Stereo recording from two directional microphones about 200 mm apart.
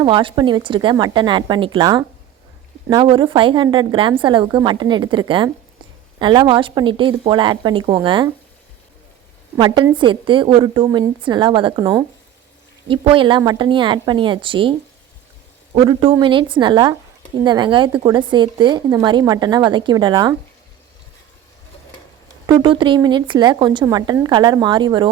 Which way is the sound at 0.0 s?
25° right (ahead or behind).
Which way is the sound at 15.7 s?
25° right (ahead or behind).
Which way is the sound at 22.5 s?
25° right (ahead or behind).